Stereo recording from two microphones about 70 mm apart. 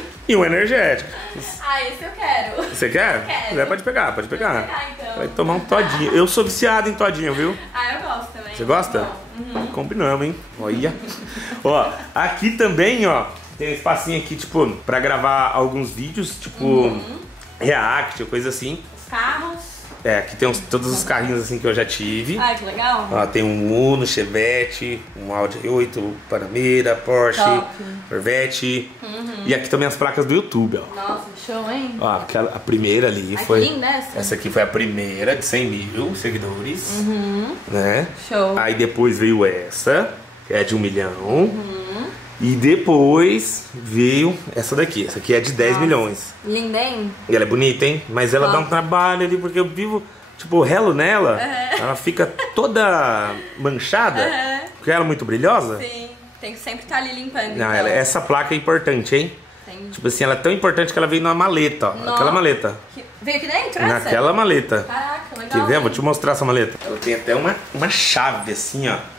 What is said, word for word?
E um energético. Ah, esse eu quero. Você quer? Eu quero. Quiser, pode pegar, pode pegar. Pode pegar então. Vai tomar um todinho. Eu sou viciado em todinho, viu? Ah, eu gosto também. Você gosta? Uhum. Combinamos, hein? Olha. Ó, aqui também, ó, tem um espacinho aqui, tipo, pra gravar alguns vídeos, tipo, uhum. react, coisa assim. Os carros. É, aqui tem uns, todos os carrinhos assim que eu já tive. Ah, que legal. Ó, tem um Uno, Chevette, um Audi R oito, Panamera, Porsche, top. Corvette. Uhum. E aqui também as placas do YouTube, ó. Nossa, show, hein? Ó, aquela, a primeira ali Ai, foi... linda essa. Essa aqui foi a primeira de cem mil seguidores. Uhum. Né? Show. Aí depois veio essa, que é de um milhão. Uhum. E depois veio essa daqui. Essa aqui é de dez milhões. Linda, hein? E ela é bonita, hein? Mas ela Nossa. dá um trabalho ali, porque eu vivo, tipo, relo nela. Uhum. Ela fica toda manchada. Uhum. Porque ela é muito brilhosa. Sim, tem que sempre estar ali limpando. Não, então. ela, essa placa é importante, hein? Entendi. Tipo assim, ela é tão importante que ela veio numa maleta, ó. Nossa. Aquela maleta. Que... Veio aqui dentro, essa? Naquela maleta. Caraca, legal. Quer ver? Vou te mostrar essa maleta. Ela tem até uma, uma chave, assim, ó.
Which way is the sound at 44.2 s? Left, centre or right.
Centre.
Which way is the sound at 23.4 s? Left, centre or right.
Right.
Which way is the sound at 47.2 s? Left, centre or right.
Centre.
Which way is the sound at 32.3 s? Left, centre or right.
Left.